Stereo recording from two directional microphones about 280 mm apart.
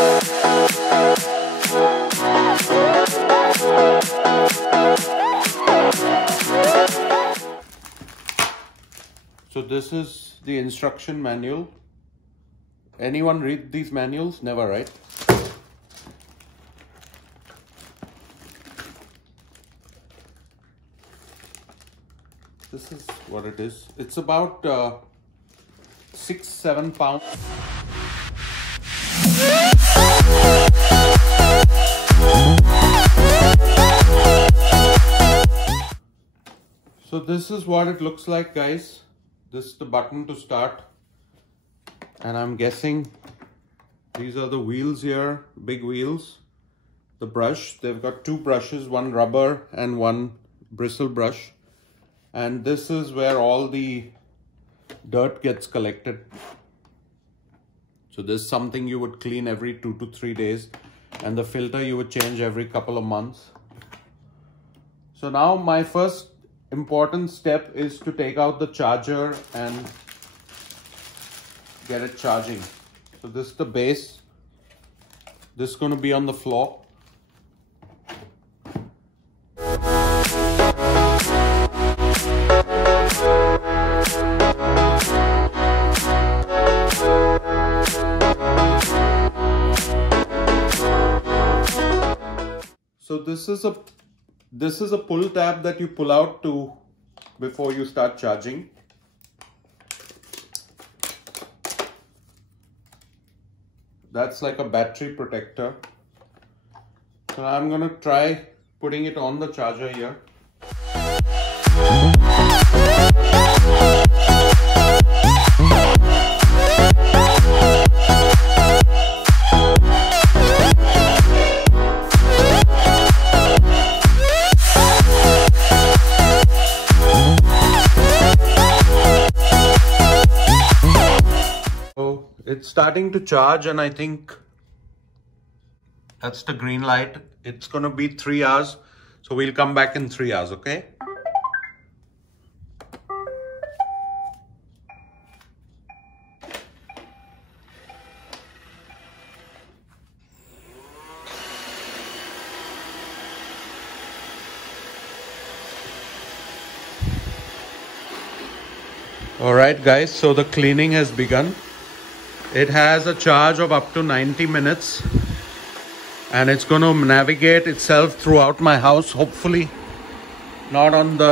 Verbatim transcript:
So this is the instruction manual. Anyone read these manuals? Never, right? This is what it is. It's about uh, six, seven pounds. So this is what it looks like, guys. This is the button to start. And I'm guessing these are the wheels here, big wheels. The brush, they've got two brushes, one rubber and one bristle brush. And this is where all the dirt gets collected. So this is something you would clean every two to three days. And the filter you would change every couple of months. So now my first important step is to take out the charger and get it charging. So this is the base. This is going to be on the floor. So this is a This is a pull tab that you pull out to before you start charging. That's like a battery protector. So I'm going to try putting it on the charger here. It's starting to charge, and I think that's the green light. It's going to be three hours. So we'll come back in three hours, okay? All right, guys. So the cleaning has begun. It has a charge of up to ninety minutes and it's going to navigate itself throughout my house, hopefully not on the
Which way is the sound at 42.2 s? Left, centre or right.
Left.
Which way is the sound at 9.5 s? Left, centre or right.
Left.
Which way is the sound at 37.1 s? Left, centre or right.
Centre.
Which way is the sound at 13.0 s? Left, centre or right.
Left.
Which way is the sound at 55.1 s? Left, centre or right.
Left.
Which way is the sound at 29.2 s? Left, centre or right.
Centre.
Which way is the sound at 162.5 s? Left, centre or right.
Centre.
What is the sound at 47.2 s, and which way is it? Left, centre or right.
Speech, left.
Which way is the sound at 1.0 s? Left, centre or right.
Centre.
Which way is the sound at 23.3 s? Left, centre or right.
Left.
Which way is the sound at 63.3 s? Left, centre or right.
Centre.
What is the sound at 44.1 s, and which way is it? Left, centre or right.
Speech, left.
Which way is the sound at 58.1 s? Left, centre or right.
Left.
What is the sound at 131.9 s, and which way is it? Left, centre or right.
Speech, centre.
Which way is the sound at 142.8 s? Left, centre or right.
Centre.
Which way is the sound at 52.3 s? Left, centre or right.
Centre.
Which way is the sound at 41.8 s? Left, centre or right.
Centre.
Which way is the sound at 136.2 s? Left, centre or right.
Centre.